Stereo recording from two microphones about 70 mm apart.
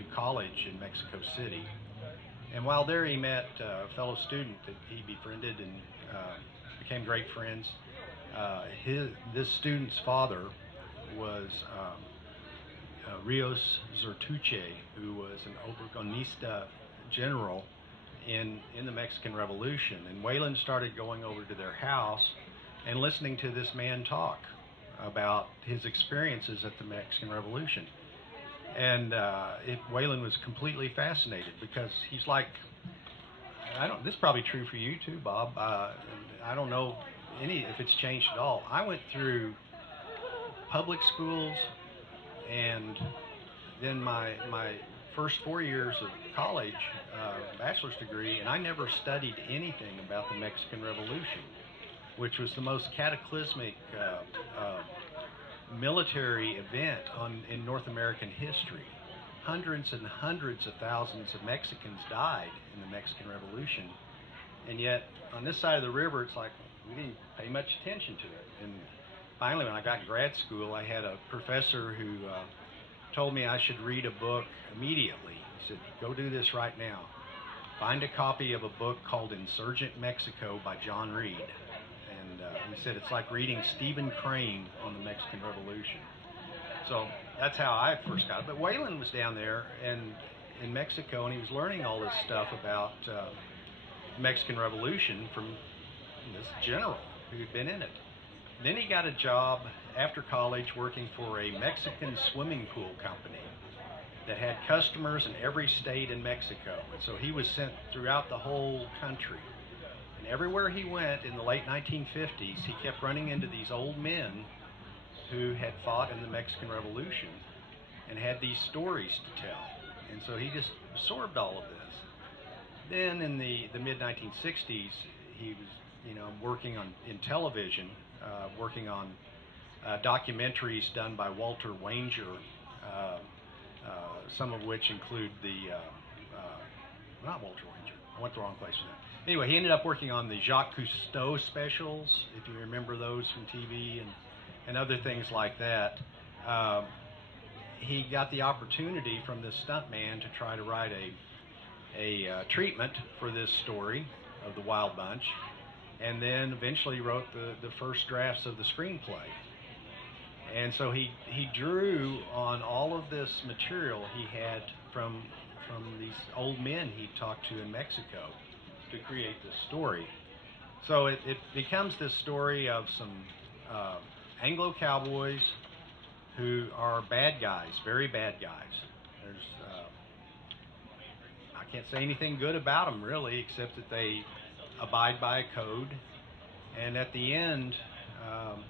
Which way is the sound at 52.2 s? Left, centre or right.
Left.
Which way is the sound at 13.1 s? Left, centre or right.
Left.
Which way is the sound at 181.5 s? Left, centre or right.
Left.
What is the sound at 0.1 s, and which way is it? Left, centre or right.
A man's voice, left.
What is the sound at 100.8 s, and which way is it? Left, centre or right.
Speech, left.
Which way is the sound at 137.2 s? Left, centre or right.
Left.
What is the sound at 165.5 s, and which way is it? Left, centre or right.
Speech, left.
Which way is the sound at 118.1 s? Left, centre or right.
Left.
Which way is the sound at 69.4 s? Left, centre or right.
Left.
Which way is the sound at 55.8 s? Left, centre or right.
Left.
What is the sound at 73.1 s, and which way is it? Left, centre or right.
Speech, left.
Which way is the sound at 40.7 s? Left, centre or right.
Left.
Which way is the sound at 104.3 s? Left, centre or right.
Left.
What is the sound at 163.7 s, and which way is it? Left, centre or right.
Speech, left.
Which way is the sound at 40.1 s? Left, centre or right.
Left.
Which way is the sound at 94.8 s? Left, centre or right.
Left.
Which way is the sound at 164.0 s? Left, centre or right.
Left.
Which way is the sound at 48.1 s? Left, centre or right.
Left.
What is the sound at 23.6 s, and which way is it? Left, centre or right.
A man's voice, left.